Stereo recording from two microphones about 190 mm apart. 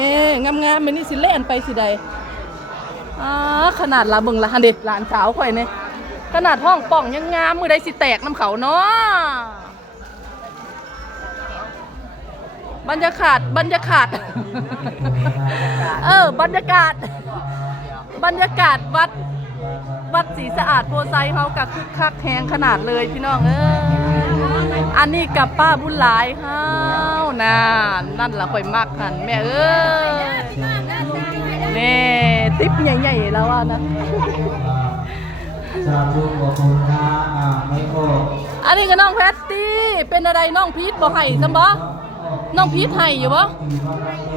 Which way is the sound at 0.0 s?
25° right (ahead or behind).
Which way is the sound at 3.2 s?
25° right (ahead or behind).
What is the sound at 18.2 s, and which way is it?
Speech, 15° right (ahead or behind).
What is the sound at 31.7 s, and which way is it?
Speech, centre (ahead or behind).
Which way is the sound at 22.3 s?
15° left (ahead or behind).